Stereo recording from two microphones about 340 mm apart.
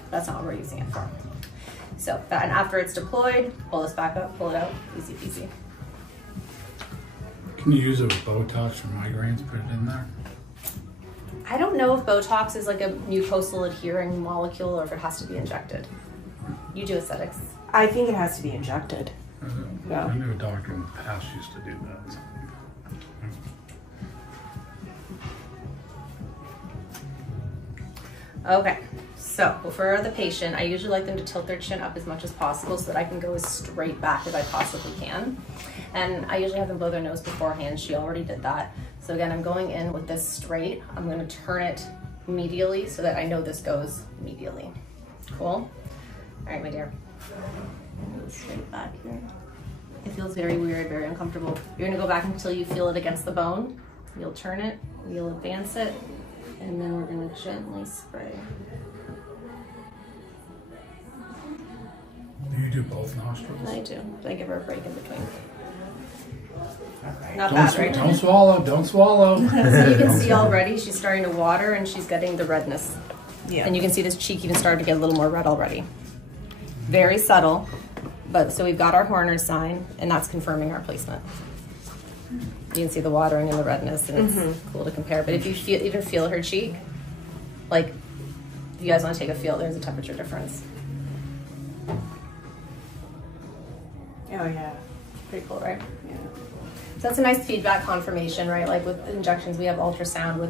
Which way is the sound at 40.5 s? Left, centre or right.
Centre.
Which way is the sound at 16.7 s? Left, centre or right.
Centre.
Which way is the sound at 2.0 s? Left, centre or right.
Centre.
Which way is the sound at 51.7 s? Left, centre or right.
Centre.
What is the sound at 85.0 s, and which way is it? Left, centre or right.
Speech, centre.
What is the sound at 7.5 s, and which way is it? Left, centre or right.
Speech, centre.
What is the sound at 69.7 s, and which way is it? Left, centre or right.
Speech, centre.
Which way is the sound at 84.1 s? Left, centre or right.
Left.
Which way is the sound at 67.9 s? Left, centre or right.
Centre.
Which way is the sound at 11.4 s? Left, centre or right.
Centre.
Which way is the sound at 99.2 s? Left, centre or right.
Centre.